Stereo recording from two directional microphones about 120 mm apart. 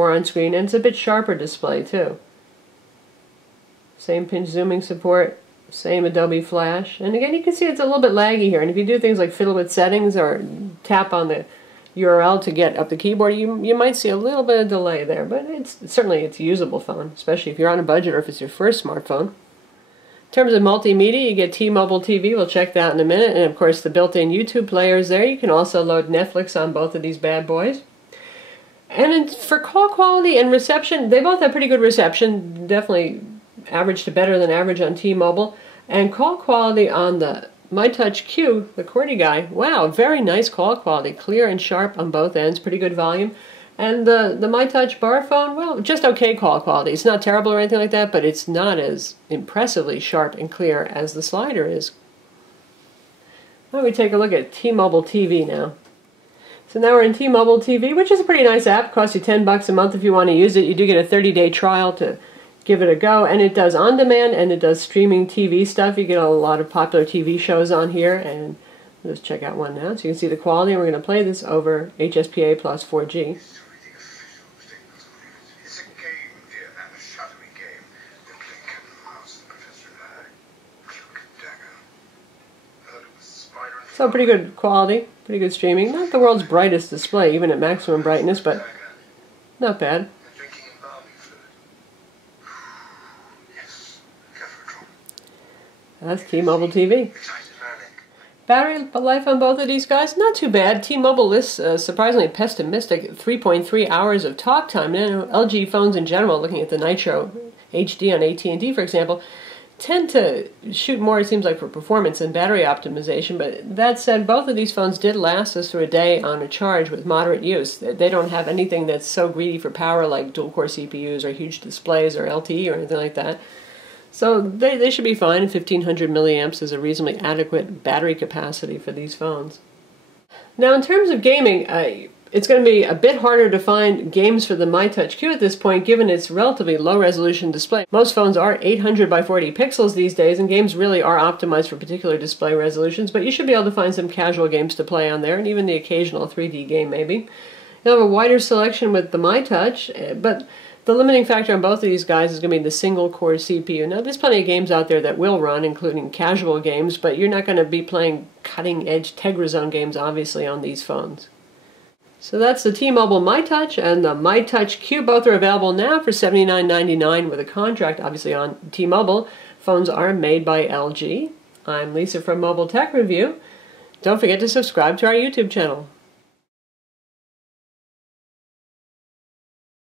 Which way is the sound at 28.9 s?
25° right (ahead or behind).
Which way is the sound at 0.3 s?
25° right (ahead or behind).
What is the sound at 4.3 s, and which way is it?
Speech, 20° right (ahead or behind).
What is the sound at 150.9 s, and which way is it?
Speech, 30° right (ahead or behind).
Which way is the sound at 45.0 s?
30° right (ahead or behind).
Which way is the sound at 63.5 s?
15° right (ahead or behind).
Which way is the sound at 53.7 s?
30° right (ahead or behind).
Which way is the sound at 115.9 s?
35° right (ahead or behind).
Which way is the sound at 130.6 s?
30° right (ahead or behind).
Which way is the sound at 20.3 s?
30° right (ahead or behind).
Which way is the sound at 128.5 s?
25° right (ahead or behind).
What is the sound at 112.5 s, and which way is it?
Speech, 35° right (ahead or behind).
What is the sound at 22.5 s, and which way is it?
Speech, 30° right (ahead or behind).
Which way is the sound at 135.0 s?
25° right (ahead or behind).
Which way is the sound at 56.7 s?
25° right (ahead or behind).